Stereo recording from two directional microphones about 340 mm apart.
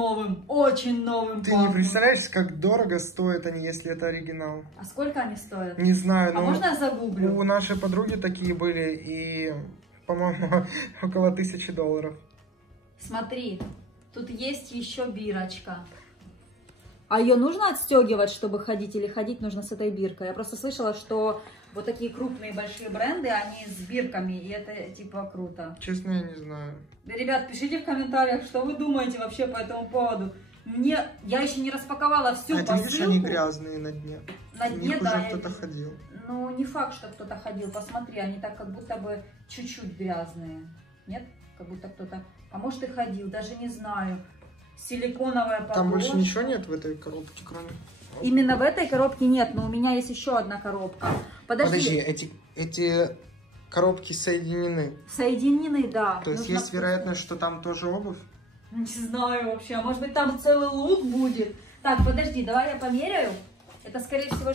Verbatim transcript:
новым, очень новым. Ты пахнут. Не представляешь, как дорого стоят они, если это оригинал. А сколько они стоят? Не знаю. А но можно я загуглю? У нашей подруги такие были, и, по-моему, около тысячи долларов. Смотри, тут есть еще бирочка. А ее нужно отстегивать, чтобы ходить, или ходить нужно с этой биркой? Я просто слышала, что вот такие крупные большие бренды, они с бирками, и это типа круто. Честно, я не знаю. Да, ребят, пишите в комментариях, что вы думаете вообще по этому поводу. Мне, я еще не распаковала всю а посылку. А видишь, они грязные на дне. На дне, да. кто-то я... ходил. Ну, не факт, что кто-то ходил. Посмотри, они так как будто бы чуть-чуть грязные. Нет? Как будто кто-то... А может и ходил, даже не знаю. Силиконовая подложка. Там больше ничего нет в этой коробке, кроме... Именно в этой коробке нет, но у меня есть еще одна коробка. Подожди, Подожди эти, эти коробки соединены? Соединены, да. То есть Нужно... есть вероятность, что там тоже обувь? Не знаю вообще, может быть там целый лут будет. Так, подожди, давай я померяю. Это скорее всего...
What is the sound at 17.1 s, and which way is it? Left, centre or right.
A woman's voice, centre.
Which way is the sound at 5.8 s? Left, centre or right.
Centre.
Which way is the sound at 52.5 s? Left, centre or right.
Centre.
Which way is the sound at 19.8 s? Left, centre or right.
Centre.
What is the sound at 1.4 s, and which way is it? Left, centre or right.
Speech, centre.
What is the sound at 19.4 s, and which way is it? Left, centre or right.
Speech, left.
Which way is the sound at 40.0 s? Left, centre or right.
Centre.